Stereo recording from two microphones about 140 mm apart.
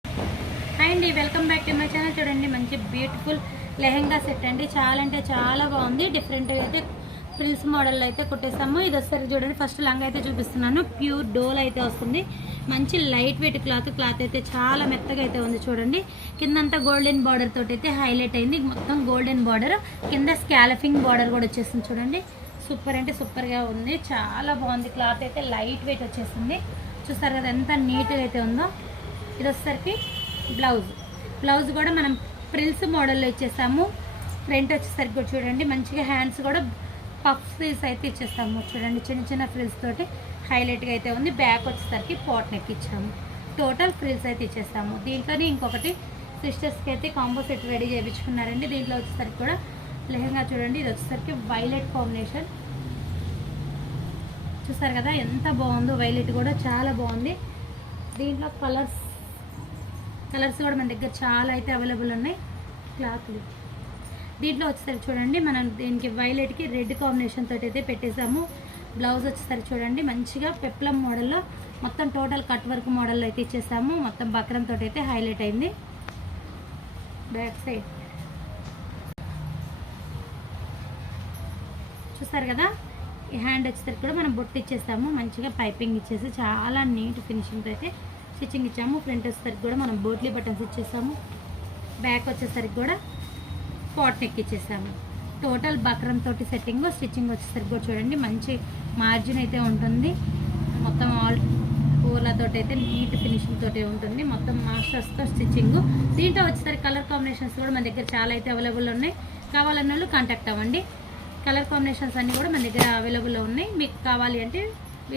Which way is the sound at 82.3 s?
70° right (ahead or behind).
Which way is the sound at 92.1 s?
85° right.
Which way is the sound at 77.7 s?
85° right.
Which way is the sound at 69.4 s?
90° right.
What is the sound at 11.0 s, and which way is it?
A woman's voice, 55° right (ahead or behind).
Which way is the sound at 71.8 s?
70° right (ahead or behind).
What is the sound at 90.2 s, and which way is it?
Speech, 45° right (ahead or behind).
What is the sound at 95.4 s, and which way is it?
Speech, 90° right.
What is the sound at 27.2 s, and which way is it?
A woman's voice, 90° right.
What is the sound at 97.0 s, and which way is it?
Speech, 90° right.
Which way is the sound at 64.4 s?
90° right.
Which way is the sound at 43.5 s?
90° right.